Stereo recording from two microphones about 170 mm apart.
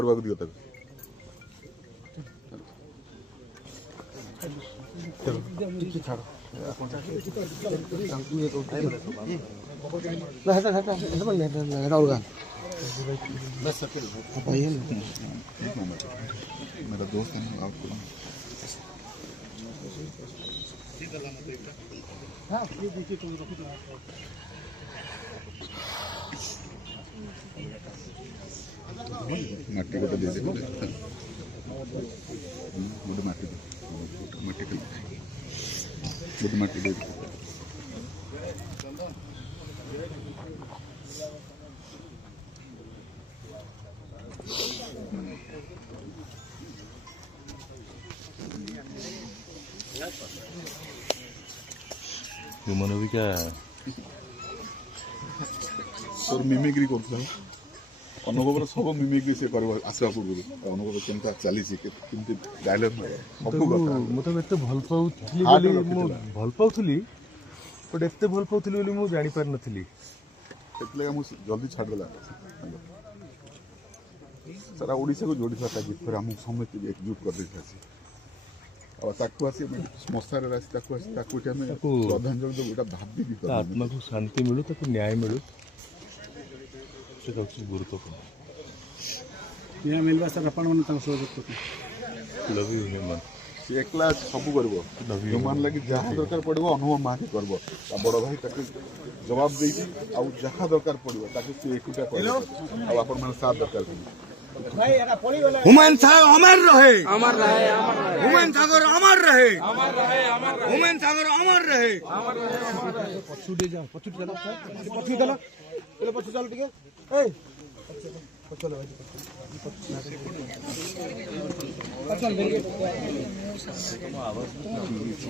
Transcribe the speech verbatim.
दियो तक मेरा दोस्त है आपको हाँ ये देखिए तो मट्टी को तो दे दे मुझे मट्टी मट्टी को मुझे मट्टी दे दे तुमने भी क्या और मिमिक्री करता है अनुभव सब मिमिक्री से करवा आसवा पूर्व अनुभव केनता चली छि किंतु डायलॉग सब कथा मतलब एते भल पाउथली बोली मु भल पाउथली बट एते भल पाउथली बोली मु जानि पार नथली एतले मु जल्दी छाड़ देला सारा ओडिसा को जोड़ी था गीत पर हम समिति एकजुट कर दे छै और ताकू आसी स्मशान रास्ता ताकू आसी ताकू में श्रद्धांजलि दो गोटा भाबी भी आत्मा को शांति मिलू ताकू न्याय मिलू से गुरुत्वपूर्ण न्याय मिलवा सर अपन मन ता सहयोग करते लव यू ह्यूमन से एकला सब करबो ह्यूमन लागि जहां दरकार पड़बो अनुभव मा के करबो आ बड़ भाई ताकू जवाब देई आ जहां दरकार पड़बो ताकू से एकुटा करबो आ अपन मन साथ दरकार हुमायूं सागर अमर रहे अमर रहे अमर रहे हुमायूं सागर अमर रहे अमर रहे अमर रहे हुमायूं सागर अमर रहे अमर रहे पछुटे जा पछुटे चलो पछुटे चलो चलो पछुटे चलो ठीक है ए चलो भाई चल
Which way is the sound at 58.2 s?
35° left (ahead or behind).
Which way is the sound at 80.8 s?
65° left (ahead or behind).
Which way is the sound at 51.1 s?
35° left (ahead or behind).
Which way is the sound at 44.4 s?
30° left (ahead or behind).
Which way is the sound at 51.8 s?
30° left (ahead or behind).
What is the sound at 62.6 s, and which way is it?
Speech, 55° left (ahead or behind).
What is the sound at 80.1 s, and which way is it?
Speech, 90° left.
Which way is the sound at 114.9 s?
50° right (ahead or behind).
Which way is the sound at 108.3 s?
90° right.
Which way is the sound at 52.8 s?
35° left (ahead or behind).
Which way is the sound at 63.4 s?
20° left (ahead or behind).